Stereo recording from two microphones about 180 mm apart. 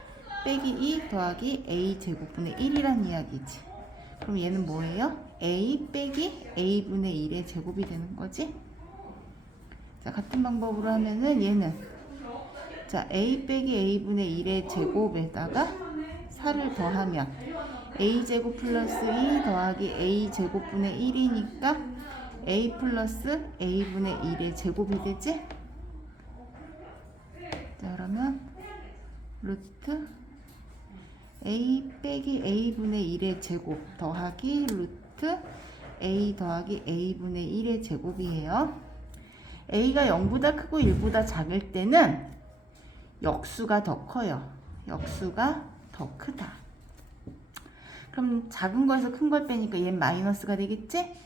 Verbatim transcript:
빼기 이 더하기 a 제곱분의 일이란 이야기지. 그럼 얘는 뭐예요? a 빼기 a분의 일의 제곱이 되는 거지? 자, 같은 방법으로 하면은 얘는 자 a 빼기 a분의 일의 제곱에다가 사를 더하면 a제곱 플러스 이 더하기 a제곱분의 일이니까 a 플러스 a분의 일의 제곱이 되지? 자, 그러면 루트 a 빼기 a분의 일의 제곱 더하기 루트 a 더하기 a분의 일의 제곱이에요. a가 영보다 크고 일보다 작을 때는 역수가 더 커요. 역수가 더 크다. 그럼 작은 거에서 큰 걸 빼니까 얘는 마이너스가 되겠지?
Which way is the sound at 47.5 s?
20° right (ahead or behind).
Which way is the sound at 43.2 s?
15° right (ahead or behind).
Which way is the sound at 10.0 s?
25° right (ahead or behind).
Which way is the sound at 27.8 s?
20° right (ahead or behind).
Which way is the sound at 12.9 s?
25° right (ahead or behind).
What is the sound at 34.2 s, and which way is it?
Speech, 25° right (ahead or behind).